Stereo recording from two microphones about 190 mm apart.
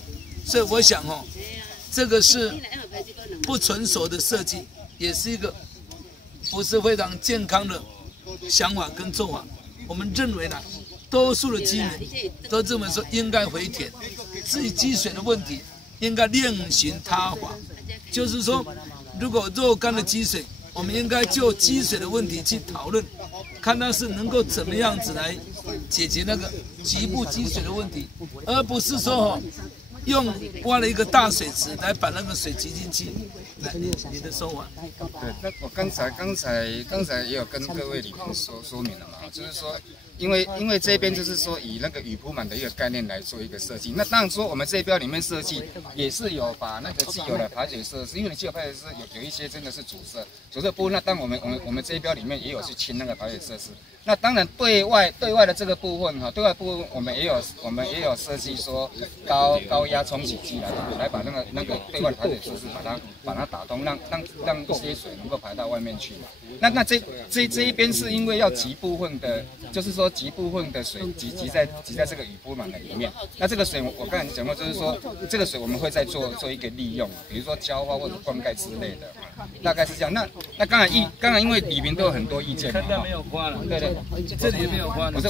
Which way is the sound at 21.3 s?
Centre (ahead or behind).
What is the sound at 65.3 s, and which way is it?
Speech, centre (ahead or behind).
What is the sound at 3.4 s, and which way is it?
Speech, centre (ahead or behind).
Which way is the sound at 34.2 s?
5° left (ahead or behind).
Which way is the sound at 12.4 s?
Centre (ahead or behind).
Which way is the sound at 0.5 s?
Centre (ahead or behind).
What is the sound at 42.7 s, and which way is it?
Speech, 5° left (ahead or behind).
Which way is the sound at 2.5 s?
45° left (ahead or behind).